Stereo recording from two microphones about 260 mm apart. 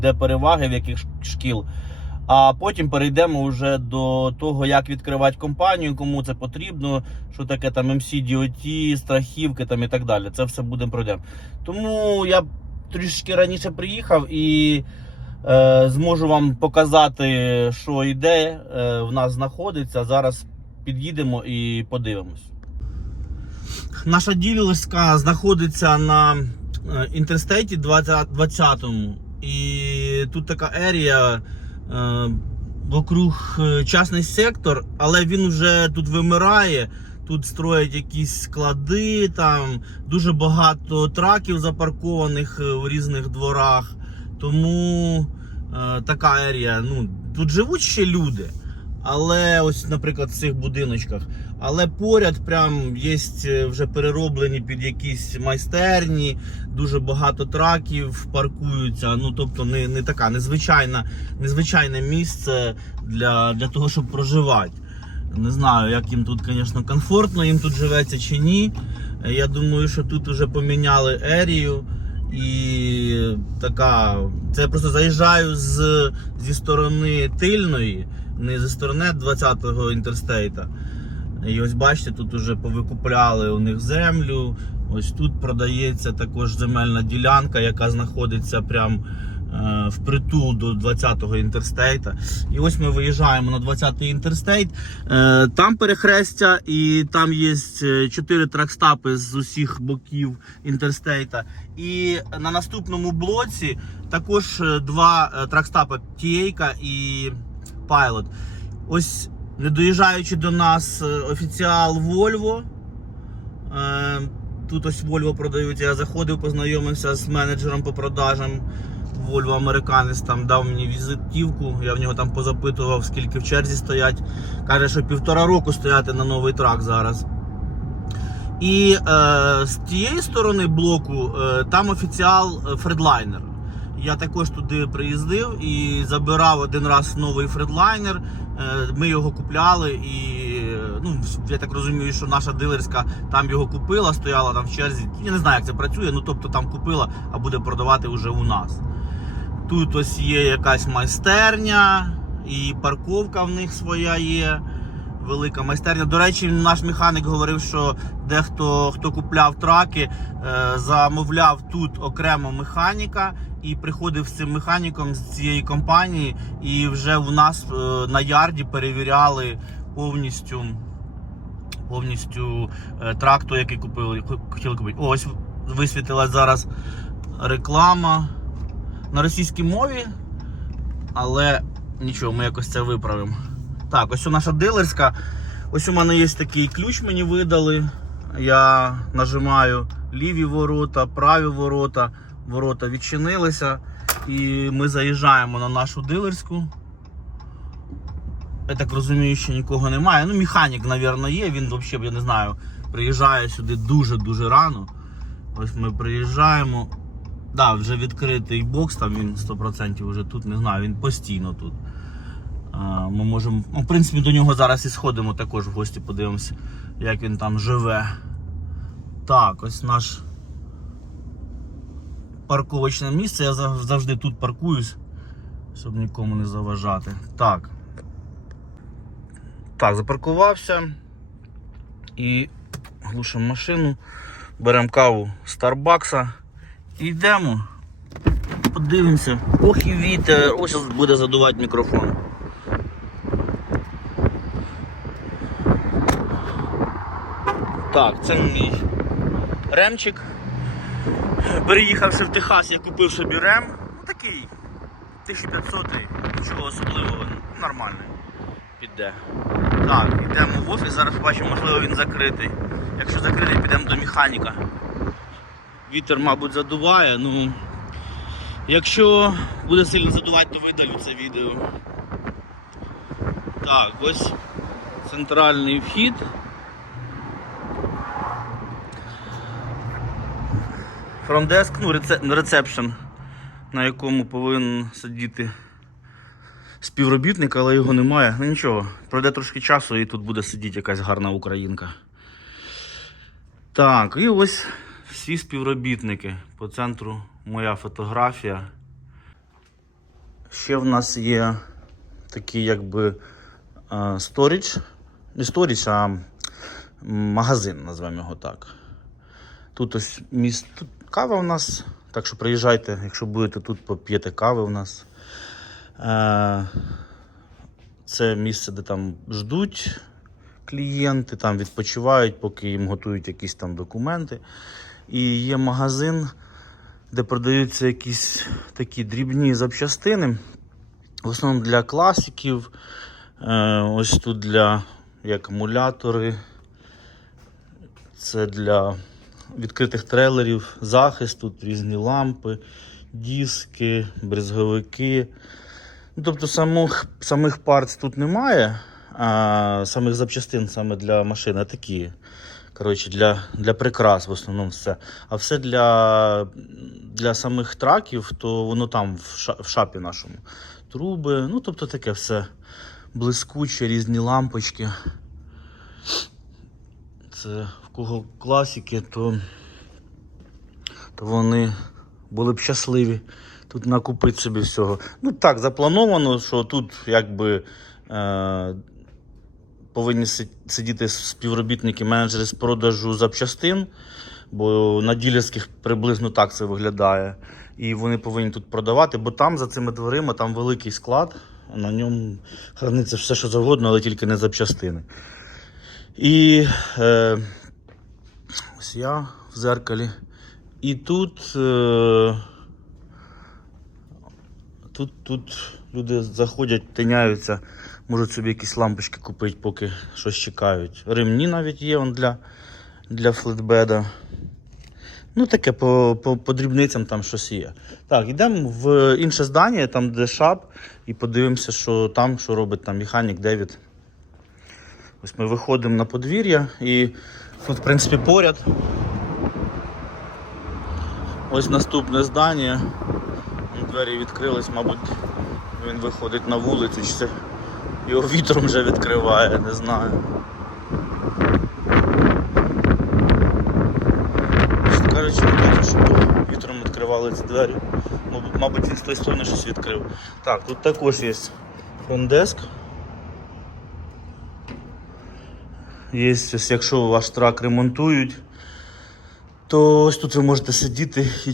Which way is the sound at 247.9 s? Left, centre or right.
Left.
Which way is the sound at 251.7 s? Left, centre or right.
Centre.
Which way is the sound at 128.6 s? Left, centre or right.
Centre.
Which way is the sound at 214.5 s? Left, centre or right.
Centre.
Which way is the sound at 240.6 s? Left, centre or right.
Centre.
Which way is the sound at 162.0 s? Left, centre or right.
Centre.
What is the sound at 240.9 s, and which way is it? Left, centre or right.
Speech, centre.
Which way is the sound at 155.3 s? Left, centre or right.
Centre.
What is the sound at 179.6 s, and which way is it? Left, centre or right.
Speech, centre.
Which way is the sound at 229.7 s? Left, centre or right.
Centre.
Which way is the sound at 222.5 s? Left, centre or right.
Centre.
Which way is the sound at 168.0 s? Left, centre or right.
Centre.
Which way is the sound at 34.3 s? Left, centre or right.
Centre.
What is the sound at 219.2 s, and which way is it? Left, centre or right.
Speech, centre.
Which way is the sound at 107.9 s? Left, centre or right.
Centre.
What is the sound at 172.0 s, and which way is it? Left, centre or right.
Speech, centre.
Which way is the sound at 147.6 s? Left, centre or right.
Centre.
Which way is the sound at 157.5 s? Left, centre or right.
Centre.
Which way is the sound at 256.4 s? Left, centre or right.
Centre.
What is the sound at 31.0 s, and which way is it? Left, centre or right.
A man's voice, centre.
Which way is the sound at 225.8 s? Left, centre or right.
Centre.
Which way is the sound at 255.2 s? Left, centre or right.
Centre.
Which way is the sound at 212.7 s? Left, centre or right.
Centre.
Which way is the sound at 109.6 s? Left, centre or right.
Centre.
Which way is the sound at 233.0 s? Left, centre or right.
Centre.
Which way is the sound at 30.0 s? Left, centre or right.
Centre.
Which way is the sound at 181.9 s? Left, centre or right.
Centre.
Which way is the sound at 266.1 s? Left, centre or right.
Centre.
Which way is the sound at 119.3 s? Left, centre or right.
Centre.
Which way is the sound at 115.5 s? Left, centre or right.
Centre.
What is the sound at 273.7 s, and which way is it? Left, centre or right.
Speech, left.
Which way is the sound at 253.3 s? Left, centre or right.
Centre.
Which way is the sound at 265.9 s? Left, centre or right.
Left.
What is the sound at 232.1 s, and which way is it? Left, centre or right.
Speech, left.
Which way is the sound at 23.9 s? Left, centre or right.
Centre.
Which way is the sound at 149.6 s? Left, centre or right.
Centre.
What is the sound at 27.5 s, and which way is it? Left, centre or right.
A man's voice, centre.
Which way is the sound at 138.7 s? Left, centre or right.
Centre.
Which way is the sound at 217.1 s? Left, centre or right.
Centre.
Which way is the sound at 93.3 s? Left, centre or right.
Right.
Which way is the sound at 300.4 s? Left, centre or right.
Centre.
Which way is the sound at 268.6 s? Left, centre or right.
Left.